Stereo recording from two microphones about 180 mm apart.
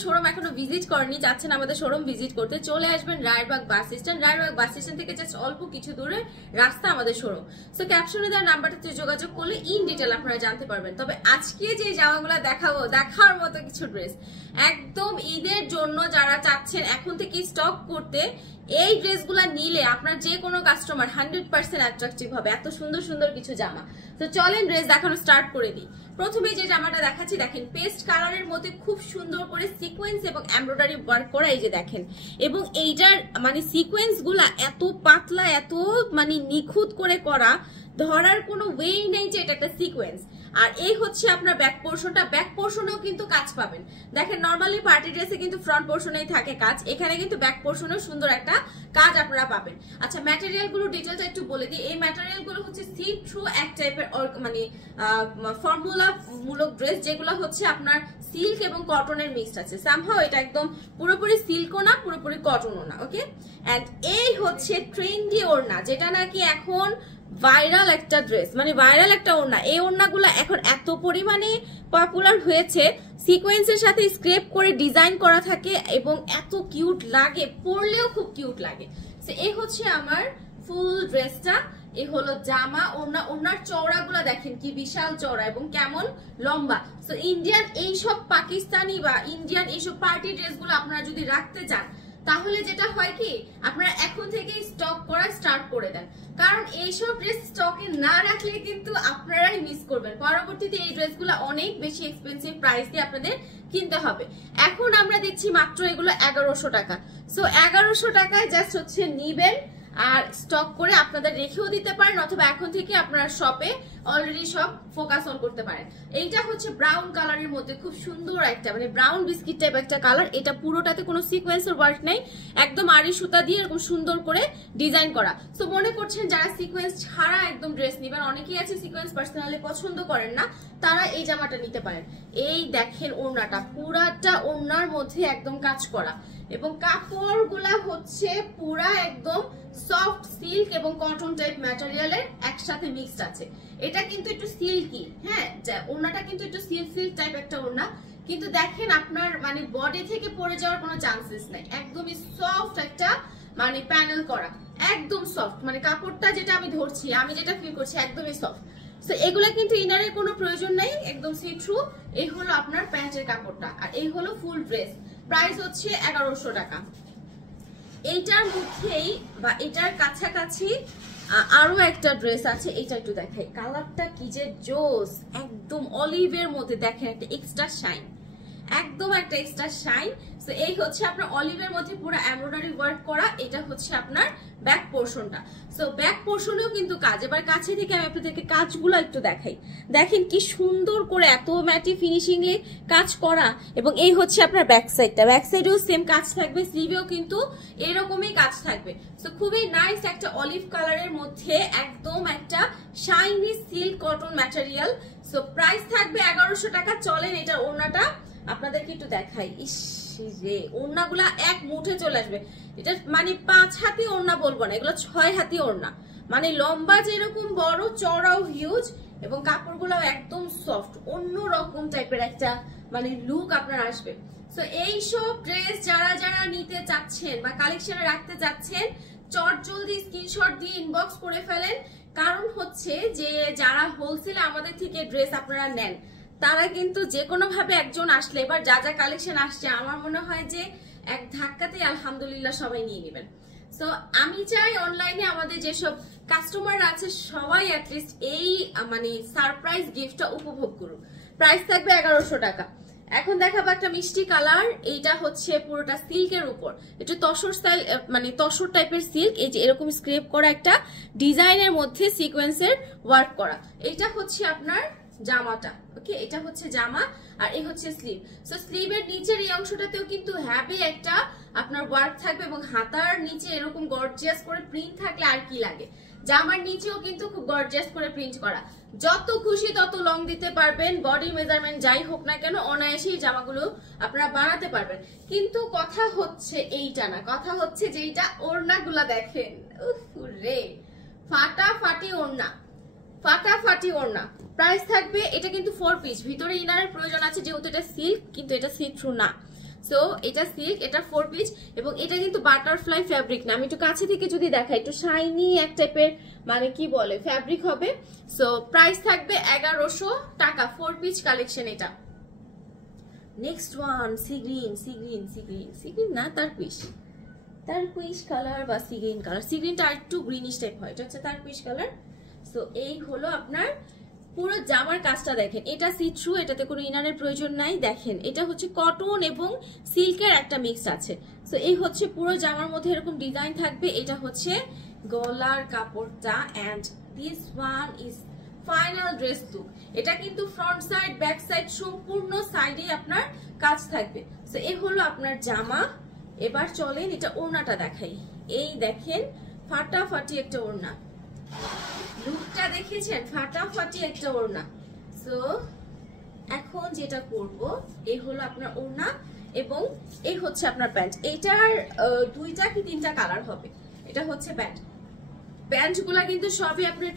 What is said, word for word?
Showroom এখনো visit করেনি, যাচ্ছেন আমাদের শোরুম ভিজিট করতে, চলে আসবেন Rayerbag bus stand. Rayerbag bus stand থেকে জাস্ট অল্প কিছু দূরে রাস্তা আমাদের শোরুম। সো ক্যাপশনে দেওয়া নাম্বারটাতে যোগাযোগ করলে ইন ডিটেল আপনারা জানতে পারবেন। তবে আজকে যে জামাগুলো দেখাবো, দেখার মতো কিছু ড্রেস একদম ঈদের জন্য যারা চাচ্ছেন এখন থেকে স্টক করতে, এই ড্রেসগুলা নিলে আপনার যে কোনো কাস্টমার হান্ড্রেড পার্সেন্ট অ্যাট্রাকটিভ হবে। এত সুন্দর সুন্দর কিছু জামা। তো চলেন ড্রেস দেখানো স্টার্ট করে দিই। প্রথমে যে জামাটা দেখাচ্ছি দেখেন, পেস্ট কালারের মধ্যে খুব সুন্দর করে সিকোয়েন্স এবং এমব্রয়ডারি ওয়ার্ক করা, এই যে দেখেন। এবং এইটার মানে সিকোয়েন্স গুলা এত পাতলা, এত মানে নিখুঁত করে করা, ধরার কোনো ওয়েই নেই যে এটা একটা সিকোয়েন্স। আর এই হচ্ছে আপনার ব্যাক পোর্শনটা, ব্যাক পোর্শনেও কিন্তু কাজ পাবেন। দেখেন নরমালি পার্টি ড্রেসে কিন্তু ফ্রন্ট পোর্শনেই থাকে কাজ, এখানে কিন্তু ব্যাক পোর্শনেও সুন্দর একটা কাজ আপনারা পাবেন। আচ্ছা ম্যাটেরিয়াল গুলো ডিটেলটা একটু বলে দিই। এই ম্যাটেরিয়াল গুলো হচ্ছে সি থ্রু এক টাইপের মানে ফর্মুলা মূলক ড্রেস, যেগুলো হচ্ছে আপনার সিল্ক এবং কটনের মিক্সড আছে। সামহাও এটা একদম পুরোপুরি সিল্কও না, পুরোপুরি কটনও না। ওকে, এন্ড এই হচ্ছে ট্রেন্ডি ওড়না, যেটা নাকি এখন ভাইরাল একটা ড্রেস, মানে ভাইরাল একটা ওড়না। এই ওড়নাগুলো এখন এত পরিমাণে পপুলার হয়েছে, সিকোয়েন্সের সাথে স্ক্রেপ করে ডিজাইন করা থাকে এবং এত কিউট লাগে, পরলেও খুব কিউট লাগে। সো এই হচ্ছে আমার ফুল ড্রেসটা, এই হলো জামা। ওড়না, ওড়নার চওড়াগুলো দেখেন কি বিশাল চওড়া এবং কেমন লম্বা। সো ইন্ডিয়ান এইসব পাকিস্তানি বা ইন্ডিয়ান এইসব পার্টি ড্রেসগুলো আপনারা যদি রাখতে চান, তাহলে যেটা হয় কি আপনারা এখন থেকে স্টক করা স্টার্ট করে দেন, কারণ এইসব ড্রেস স্টকে না রাখলে কিন্তু আপনারাই মিস করবেন। পরবর্তীতে এই ড্রেসগুলো অনেক বেশি এক্সপেন্সিভ প্রাইস দিয়ে আপনাদের কিনতে হবে। এখন আমরা দিচ্ছি মাত্র এগুলো এগারোশো টাকা। সো এগারোশো টাকায় জাস্ট হচ্ছে নিবেন আর স্টক করে আপনাদের রেখেও দিতে পারেন, অথবা এখন থেকে আপনারা শপে অলরেডি সব ফোকাস অন করতে পারেন। এইটা হচ্ছে ব্রাউন কালারের মধ্যে খুব সুন্দর একটা মানে ব্রাউন বিস্কিট টাইপ একটা কালার। এটা পুরোটাতে কোনো সিকোয়েন্সের ওয়ার্ক নেই, একদম আড়ি সুতা দিয়ে এরকম সুন্দর করে ডিজাইন করা। সো মনে করছেন যারা সিকোয়েন্স ছাড়া একদম ড্রেস নেবেন, অনেকেই আছে সিকোয়েন্স পার্সোনালি পছন্দ করেন না, তারা এই জামাটা নিতে পারেন। এই দেখেন ওড়নাটা, পুরাটা ওড়নার মধ্যে একদম কাজ করা এবং কাপড়গুলা হচ্ছে পুরা একদম সফট সিল্ক এবং কটন টাইপ ম্যাটেরিয়ালের একসাথে মিক্সড আছে। এটা কিন্তু একটু সিল্কি, হ্যাঁ ওড়নাটা কিন্তু একটু সিল্ক সিল্ক টাইপ একটা ওড়না, কিন্তু দেখেন আপনার মানে বডি থেকে পড়ে যাওয়ার কোনো চান্সেস নাই। একদমই সফট একটা মানে প্যানেল করা, একদম সফট, মানে কাপড়টা যেটা আমি ধরছি, আমি যেটা ফিল করছি একদমই সফট। সো এগুলা কিন্তু ইনারের কোনো প্রয়োজন নাই, একদম সি থ্রু। এই হলো আপনার প্যান্টের কাপড়টা, আর এই হলো ফুল ড্রেস। প্রাইস হচ্ছে এগারোশো টাকা। এইটার মধ্যেই বা এটার কাছাকাছি আরো একটা ড্রেস আছে, এটা একটু দেখাই। কালারটা কি যে জোস, একদম অলিভের মধ্যে দেখেন একটা এক্সট্রা শাইন, একদম একটা এক্সট্রা শাইন। সো এই হচ্ছে আপনার অলিভের মধ্যে পুরো এমব্রয়ডারি ওয়ার্ক করা, এটা হচ্ছে আপনার ব্যাক পোর্শনটা। সো ব্যাক পোর্শনেও কিন্তু কাজ। এবার কাছে থেকে আমি আপনাদেরকে কাজগুলো একটু দেখাই। দেখেন কি সুন্দর করে এত ম্যাটি ফিনিশিংলি কাজ করা। এবং এই হচ্ছে আপনার ব্যাক সাইডটা, ব্যাক সাইডেও সেম কাজ থাকবে, স্লিভেও কিন্তু এরকমই কাজ থাকবে। সো খুবই নাইস একটা অলিভ কালারের মধ্যে একদম একটা shiny silk cotton material. So price থাকবে এগারোশো টাকা। চলেন এটা ওড়নাটা আপনাদেরকে একটু দেখাই। ইস রে, ওড়নাগুলা এক মুঠে চলে আসবে। এটা মানে পাঁচ হাতি ওড়না বলবো না, এগুলো ছয় হাতি ওড়না। মানে লম্বা যেরকম বড়, চড়াও হিউজ, এবং কাপড়গুলো একদম সফট, অন্য রকম টাইপের একটা মানে লুক আপনার আসবে। সো এইসব ড্রেস যারা যারা নিতে চাচ্ছেন বা কালেকশনে রাখতে চাচ্ছেন, চট জলদি স্ক্রিনশট দিয়ে ইনবক্স করে ফেলেন। কারণ হচ্ছে যে যারা হোলসেলে আমাদের থেকে ড্রেস আপনারা নেন, তারা কিন্তু যে কোনো ভাবে একজন আসলে, এবার যা যা কালেকশন আসছে আমার মনে হয় যে এক ধাক্কাতেই আলহামদুলিল্লাহ সবাই নিয়ে নেবেন। সো আমি চাই অনলাইনে আমাদের যেসব কাস্টমার আছে সবাই অ্যাটলিস্ট এই মানে সারপ্রাইজ গিফটটা উপভোগ করুক। প্রাইস থাকবে এগারোশো টাকা। এখন দেখাবো একটা মিষ্টি কালার। এইটা হচ্ছে পুরোটা সিল্কের উপর, একটু তসর স্টাইল মানে তসর টাইপের সিল্ক। এই যে এরকম স্ক্রেপ করা একটা ডিজাইনের মধ্যে সিকোয়েন্সের ওয়ার্ক করা। এইটা হচ্ছে আপনার জামাটা। ওকে, এটা হচ্ছে জামা আর এই হচ্ছে স্লিভ। সো স্লিভের নিচের এই অংশটাতেও কিন্তু হ্যাভি একটা আপনার ওয়ার্ক থাকবে এবং হাতার নিচে এরকম গর্জিয়াস করে প্রিন্ট থাকলে আর কি লাগে। জামার নিচেও কিন্তু খুব গর্জিয়াস করে প্রিন্ট করা। যত খুশি তত লং দিতে পারবেন, বডি মেজারমেন্ট যাই হোক না কেন অনায়াসেই জামাগুলো আপনারা বানাতে পারবেন। কিন্তু কথা হচ্ছে এইটা না, কথা হচ্ছে যে এইটা ওড়নাগুলা দেখেন, উফ রে, ফাটাফাটি ওড়না, ফাটাফাটি ওড়না। প্রাইস থাকবে, এটা কিন্তু ফোর পিস, ভিতরে ইনারের প্রয়োজন আছে যেহেতু এটা সিল্ক, কিন্তু এটা সি থ্রু না। সো এটা সিল্ক, এটা ফোর পিস, এবং এটা কিন্তু বাটারফ্লাই ফ্যাব্রিক না। আমি একটু কাছে থেকে যদি দেখাই, একটু শাইনি এক টাইপের মানে কি বলে ফ্যাব্রিক হবে। সো প্রাইস থাকবে এগারোশো টাকা, ফোর পিস কালেকশন এটা। Next one sea green, sea green, sea green, sea green না তার কুইশ, তার কুইশ কালার বা সি গ্রিন কালার। সি গ্রিনটা আর একটু গ্রিনিশ টাইপ হয়, এটা হচ্ছে তার কুইশ কালার। সো এই হলো আপনার পুরো জামার কাজটা দেখেন, এটা সি থ্রু, এটাতে কোনো ইনারের প্রয়োজন নাই। দেখেন এটা হচ্ছে কটন এবং সিল্কের একটা মিক্স আছে। সো এই হচ্ছে পুরো জামার মধ্যে এরকম ডিজাইন থাকবে। এটা হচ্ছে গলার কাপড়টা, and this one is final dress look. এটা কিন্তু ফ্রন্ট সাইড ব্যাক সাইড সম্পূর্ণ সাইডে আপনার কাজ থাকবে। সো এই হলো আপনার জামা। এবার চলেন এটা ওড়নাটা দেখাই। এই দেখেন ফাটাফাটি একটা ওড়না, লুকটা দেখেছেন, ফাটাফাটি একটা ওড়না। সো এখন যেটা করব, এই হলো আপনার ওড়না এবং এই হচ্ছে আপনার প্যান্ট। এটার দুইটা কি তিনটা কালার হবে। এটা হচ্ছে প্যান্ট, প্যান্ট গুলা কিন্তু সবই আপনার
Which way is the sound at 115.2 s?
20° left (ahead or behind).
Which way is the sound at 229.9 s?
20° left (ahead or behind).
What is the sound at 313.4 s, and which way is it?
A woman's voice, 20° left (ahead or behind).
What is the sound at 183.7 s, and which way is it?
A woman's voice, 20° left (ahead or behind).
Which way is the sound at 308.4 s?
25° left (ahead or behind).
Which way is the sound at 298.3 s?
25° left (ahead or behind).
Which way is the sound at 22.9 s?
20° left (ahead or behind).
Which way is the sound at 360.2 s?
20° left (ahead or behind).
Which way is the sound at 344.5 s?
20° left (ahead or behind).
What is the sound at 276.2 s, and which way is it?
A woman's voice, 20° left (ahead or behind).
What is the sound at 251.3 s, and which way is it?
A woman's voice, 20° left (ahead or behind).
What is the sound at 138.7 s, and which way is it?
A woman's voice, 20° left (ahead or behind).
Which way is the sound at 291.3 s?
20° left (ahead or behind).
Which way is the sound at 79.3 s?
20° left (ahead or behind).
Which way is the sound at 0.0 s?
25° left (ahead or behind).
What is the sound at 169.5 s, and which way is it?
A woman's voice, 20° left (ahead or behind).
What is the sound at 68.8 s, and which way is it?
A woman's voice, 25° left (ahead or behind).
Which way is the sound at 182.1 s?
20° left (ahead or behind).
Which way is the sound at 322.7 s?
20° left (ahead or behind).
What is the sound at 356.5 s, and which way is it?
A woman's voice, 20° left (ahead or behind).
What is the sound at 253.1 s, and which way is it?
A woman's voice, 15° left (ahead or behind).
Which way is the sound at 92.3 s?
20° left (ahead or behind).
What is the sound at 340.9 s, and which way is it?
A woman's voice, 20° left (ahead or behind).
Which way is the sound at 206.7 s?
20° left (ahead or behind).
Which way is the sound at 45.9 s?
20° left (ahead or behind).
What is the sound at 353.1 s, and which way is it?
A woman's voice, 20° left (ahead or behind).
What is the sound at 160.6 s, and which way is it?
A woman's voice, 20° left (ahead or behind).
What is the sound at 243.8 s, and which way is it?
A woman's voice, 20° left (ahead or behind).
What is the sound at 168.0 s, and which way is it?
A woman's voice, 20° left (ahead or behind).